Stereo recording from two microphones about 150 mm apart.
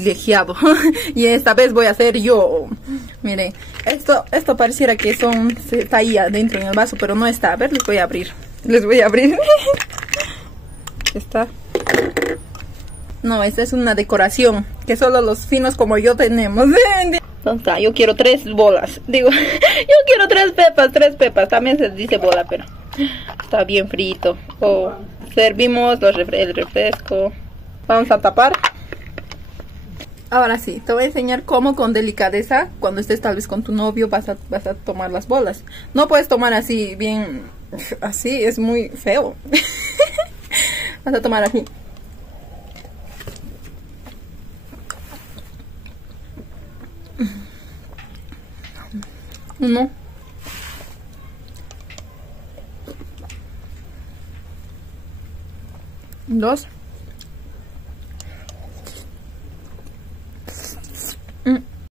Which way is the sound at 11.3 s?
10° right (ahead or behind).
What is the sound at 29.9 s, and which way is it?
Speech, 20° right (ahead or behind).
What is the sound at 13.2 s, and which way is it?
Speech, 25° right (ahead or behind).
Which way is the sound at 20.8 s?
5° right (ahead or behind).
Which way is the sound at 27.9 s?
15° right (ahead or behind).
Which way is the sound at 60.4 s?
20° right (ahead or behind).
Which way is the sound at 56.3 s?
25° right (ahead or behind).